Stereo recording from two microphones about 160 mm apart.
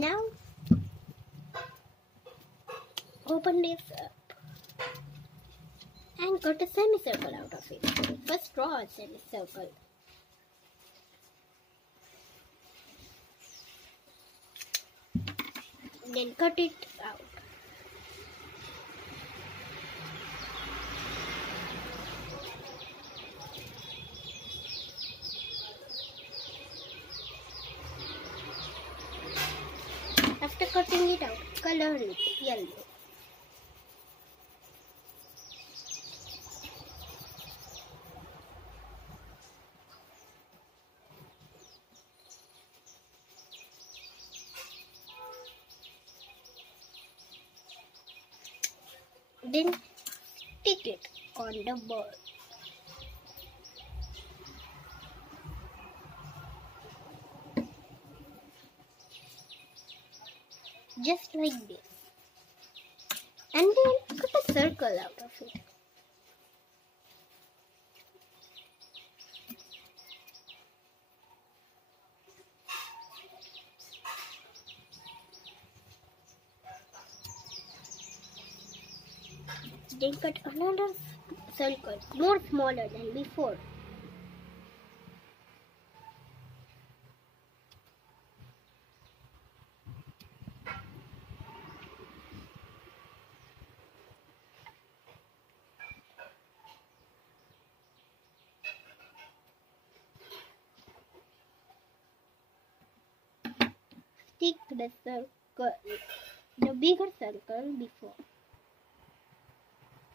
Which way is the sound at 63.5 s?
15° left (ahead or behind).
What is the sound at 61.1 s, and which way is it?
A woman's voice, 5° left (ahead or behind).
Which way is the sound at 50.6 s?
5° left (ahead or behind).